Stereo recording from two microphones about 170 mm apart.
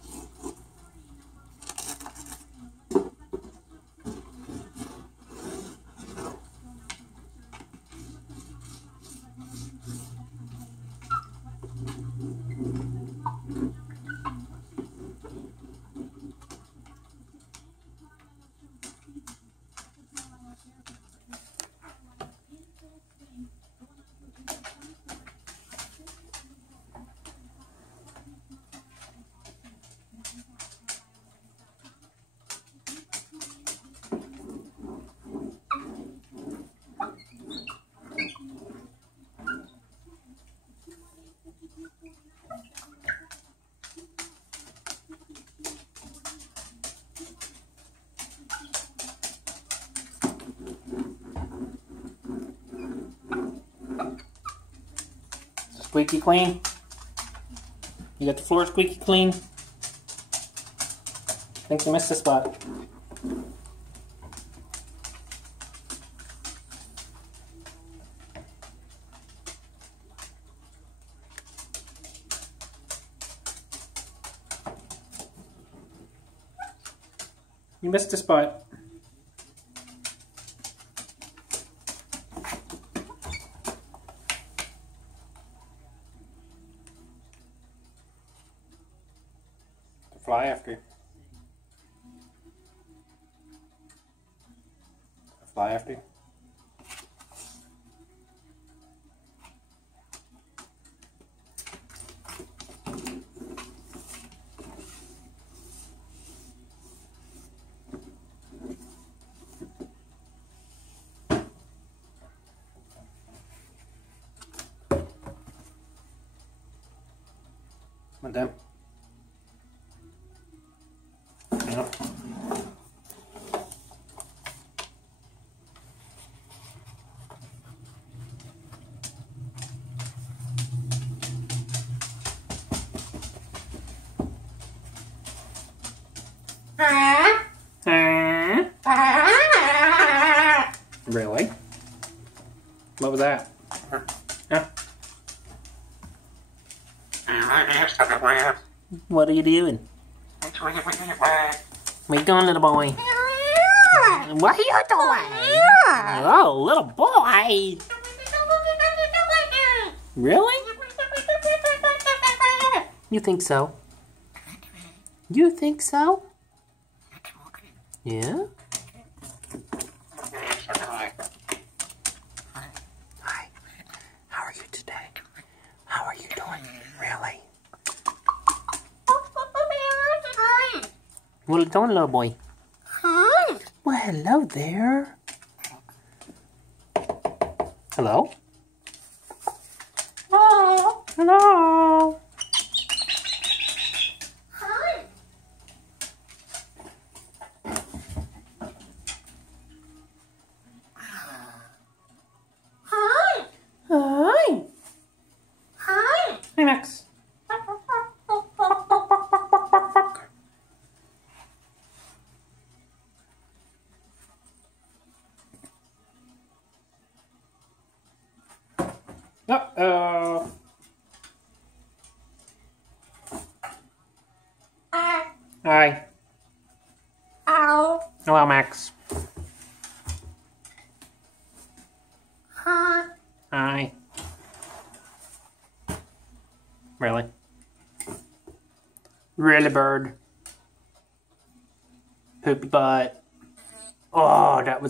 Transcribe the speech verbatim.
Squeaky clean. You got the floor squeaky clean. I think you missed a spot. You missed a spot. Fly after. Fly after. Madame. Yeah. Really? What was that? Yeah. What are you doing? Where you going, little boy? What are you doing? Oh, little boy! Really? You think so? You think so? Yeah? Hi. How are you today? How are you doing? Really? What are you doing, little boy? Hi. Well, hello there. Hello? Hello? Hello? Hi. Hi. Hi. Hi. Hey, Max. Uh-oh. Hi. Hi. Ow. Hello, Max. Hi. Hi. Really? Really, bird? Poopy butt. Oh, that was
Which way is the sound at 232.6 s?
15° left (ahead or behind).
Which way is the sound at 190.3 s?
35° right (ahead or behind).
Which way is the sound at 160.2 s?
20° left (ahead or behind).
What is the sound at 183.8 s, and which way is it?
A woman's voice, 10° left (ahead or behind).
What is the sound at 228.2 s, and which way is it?
Speech, centre (ahead or behind).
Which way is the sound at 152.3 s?
20° left (ahead or behind).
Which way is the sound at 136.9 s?
5° right (ahead or behind).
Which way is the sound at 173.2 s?
5° left (ahead or behind).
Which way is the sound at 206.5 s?
15° left (ahead or behind).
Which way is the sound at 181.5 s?
10° left (ahead or behind).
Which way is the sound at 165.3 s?
Centre (ahead or behind).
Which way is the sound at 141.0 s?
10° left (ahead or behind).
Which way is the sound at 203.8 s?
5° left (ahead or behind).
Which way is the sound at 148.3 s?
10° left (ahead or behind).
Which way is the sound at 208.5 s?
15° left (ahead or behind).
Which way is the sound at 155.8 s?
Centre (ahead or behind).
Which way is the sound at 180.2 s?
25° left (ahead or behind).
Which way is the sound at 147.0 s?
55° right (ahead or behind).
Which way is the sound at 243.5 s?
15° left (ahead or behind).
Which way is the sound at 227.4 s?
15° left (ahead or behind).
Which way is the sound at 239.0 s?
Centre (ahead or behind).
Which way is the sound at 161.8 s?
25° left (ahead or behind).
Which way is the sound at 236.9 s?
5° right (ahead or behind).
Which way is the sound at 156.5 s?
35° left (ahead or behind).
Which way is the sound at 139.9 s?
5° left (ahead or behind).